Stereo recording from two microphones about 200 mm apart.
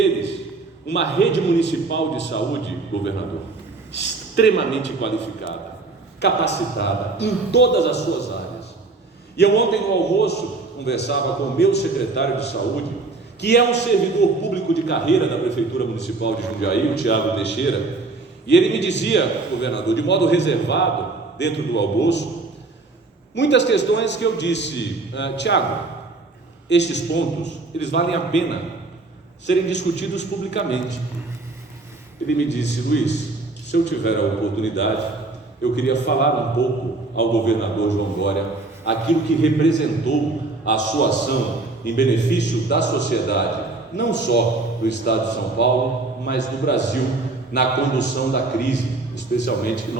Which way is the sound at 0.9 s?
60° left (ahead or behind).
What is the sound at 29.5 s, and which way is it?
A man's voice, 60° left (ahead or behind).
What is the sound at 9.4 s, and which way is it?
A man's voice, 55° left (ahead or behind).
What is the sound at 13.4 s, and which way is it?
A man's voice, 55° left (ahead or behind).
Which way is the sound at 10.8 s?
55° left (ahead or behind).